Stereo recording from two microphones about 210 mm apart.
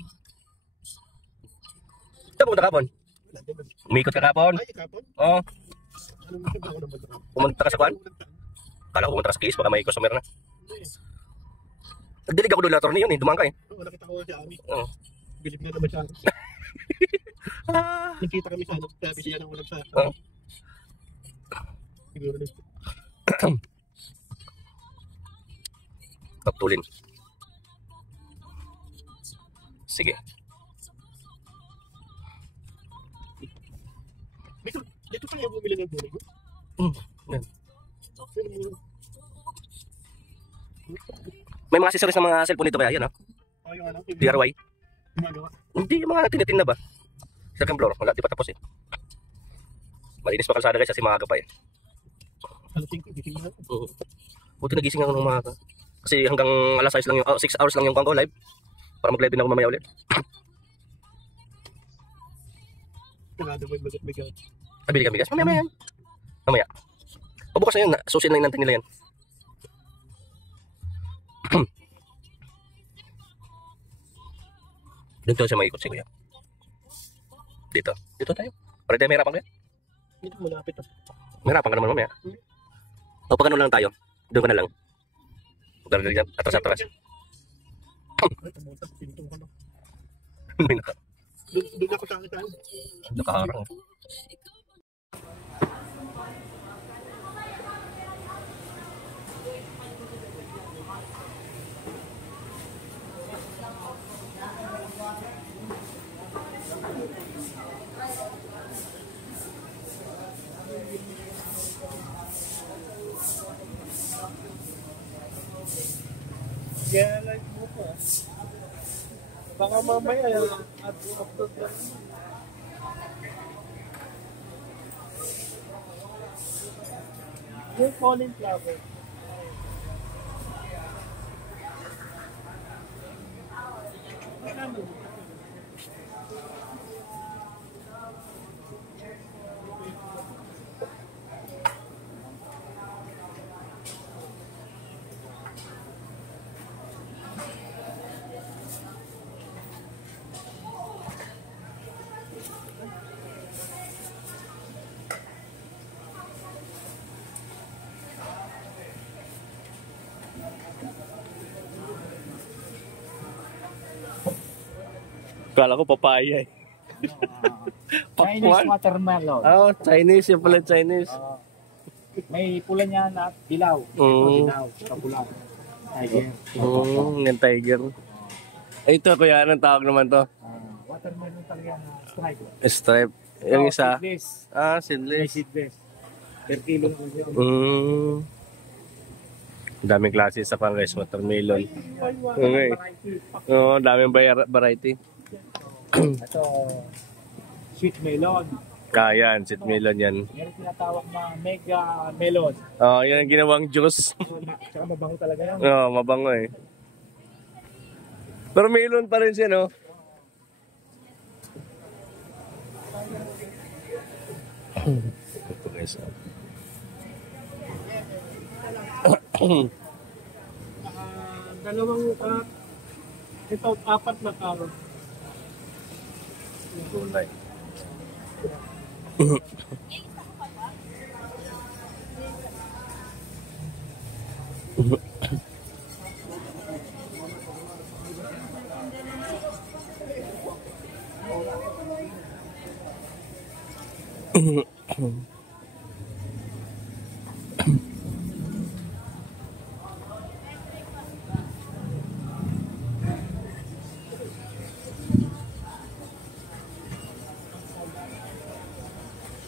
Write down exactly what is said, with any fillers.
Ito pumunta kapon? Umikot ka kapon? Oo. Pumunta ka sa kuhan? Kala ko pumunta ka sa Kiis, baka may customer na. Nagdilig ako doon lator niyo yun eh, dumang ka eh. Oo, nakita ko si Ami. Oo. Bilib na naman siya. Nakita kami sa ano, sabi siya ng ulam sa... Oo. Siguro na. Pagtulin. Sige. Dito, dito pa yung bumili ng gulay mo? Hmm, yan. May mga accessories ng mga cellphone dito kaya yan ha? Oh, yung ano? D R Y? Hindi, yung mga tinitin na ba? Second floor, wala, di pa tapos eh. Malinis pa kalsada guys kasi maaga pa eh. Uh, buti nagising ako ng maaga. Kasi hanggang alas sais lang yung, oh, six hours lang yung kong live. Para mag-live din ako mamaya ulit. Nabili kami guys, mamaya mamaya yan. Mamaya. O bukas na yun, susin lang natin nila yan. Dito siya mag-ikot si kuya. Dito, dito tayo. Para tayo may harapan kaya? Dito malapit ah. May harapan ka naman mamaya. O pag ano lang tayo, doon ka na lang. Atras-atras. Doon ako sa tayo. Nakaharang. Kaya like mo po. Baka mamaya at upload lang. Yung falling flower. Ano? Kala ko papaya eh. Uh, Chinese watermelon. Oh, Chinese yung pala Chinese. Uh, may pula niya na dilaw. Mm. Dilaw, kapulaw. Tiger. Mm, yung tiger. Ay, ito kuya, anong tawag naman to? Uh, watermelon talaga na stripe. Stripe. Yung oh, isa? Seedless. Ah, seedless. Seedless. Per kilo na yun. Mm. Daming klase sa pang guys, watermelon. Okay. Oo, daming variety. Ito, sweet melon. Ah, yan, sweet melon yan. Meron tinatawag na mega melon. Oo, oh, yan ang ginawang juice. Tsaka mabango talaga yan. Oo, oh, mabango eh. Pero melon pa rin siya, no? Ito guys. Uh, dalawang uh, ito, apat na karo. Kulay.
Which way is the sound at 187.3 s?
10° right (ahead or behind).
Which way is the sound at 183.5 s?
5° right (ahead or behind).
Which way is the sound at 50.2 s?
10° right (ahead or behind).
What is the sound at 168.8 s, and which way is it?
Speech, 25° left (ahead or behind).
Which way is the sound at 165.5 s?
25° right (ahead or behind).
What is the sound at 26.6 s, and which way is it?
Speech, 15° right (ahead or behind).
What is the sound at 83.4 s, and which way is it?
A man's voice, 25° right (ahead or behind).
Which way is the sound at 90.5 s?
10° right (ahead or behind).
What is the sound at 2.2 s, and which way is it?
Speech, 20° right (ahead or behind).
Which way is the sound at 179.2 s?
35° right (ahead or behind).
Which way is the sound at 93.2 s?
Centre (ahead or behind).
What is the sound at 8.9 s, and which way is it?
Speech, 10° right (ahead or behind).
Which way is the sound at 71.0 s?
15° right (ahead or behind).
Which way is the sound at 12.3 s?
15° right (ahead or behind).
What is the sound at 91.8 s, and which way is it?
Speech, 50° right (ahead or behind).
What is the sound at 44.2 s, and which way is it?
Speech, 15° right (ahead or behind).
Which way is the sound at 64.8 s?
15° right (ahead or behind).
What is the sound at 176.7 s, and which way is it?
Speech, 10° right (ahead or behind).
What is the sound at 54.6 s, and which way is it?
Speech, 20° right (ahead or behind).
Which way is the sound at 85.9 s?
15° right (ahead or behind).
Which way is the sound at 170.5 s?
30° right (ahead or behind).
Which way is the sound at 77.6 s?
15° right (ahead or behind).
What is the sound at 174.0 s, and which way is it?
Speech, 45° right (ahead or behind).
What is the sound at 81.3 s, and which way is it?
A man's voice, 20° right (ahead or behind).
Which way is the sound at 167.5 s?
35° right (ahead or behind).